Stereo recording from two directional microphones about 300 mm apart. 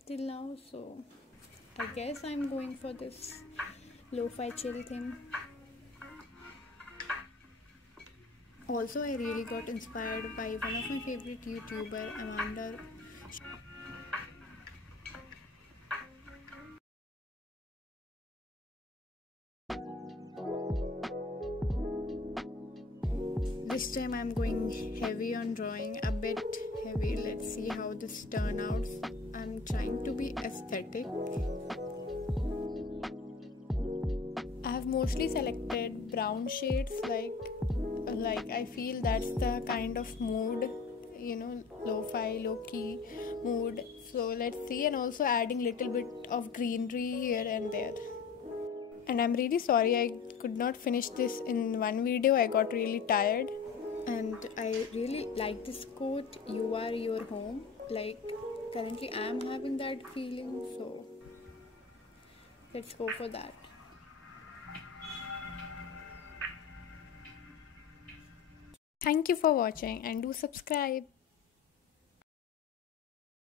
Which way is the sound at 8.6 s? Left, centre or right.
Left.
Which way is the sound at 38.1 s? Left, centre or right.
Left.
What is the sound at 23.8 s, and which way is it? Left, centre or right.
Speech, left.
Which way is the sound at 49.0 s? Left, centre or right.
Left.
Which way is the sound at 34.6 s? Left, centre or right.
Left.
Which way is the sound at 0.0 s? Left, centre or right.
Left.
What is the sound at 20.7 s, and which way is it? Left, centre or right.
Music, centre.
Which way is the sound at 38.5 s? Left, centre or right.
Left.